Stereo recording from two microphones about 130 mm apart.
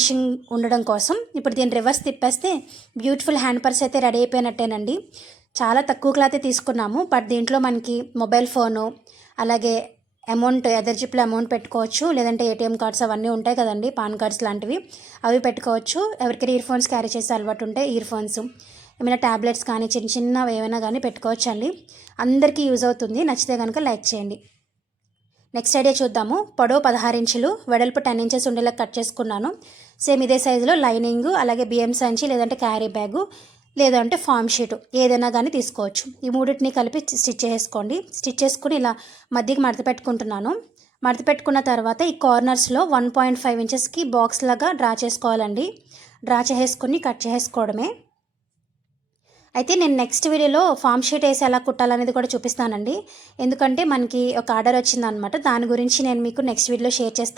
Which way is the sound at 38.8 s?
25° left (ahead or behind).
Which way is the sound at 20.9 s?
25° left (ahead or behind).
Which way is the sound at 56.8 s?
Centre (ahead or behind).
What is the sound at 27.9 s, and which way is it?
Speech, 20° left (ahead or behind).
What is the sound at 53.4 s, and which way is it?
A woman's voice, centre (ahead or behind).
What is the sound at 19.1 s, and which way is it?
Speech, 20° left (ahead or behind).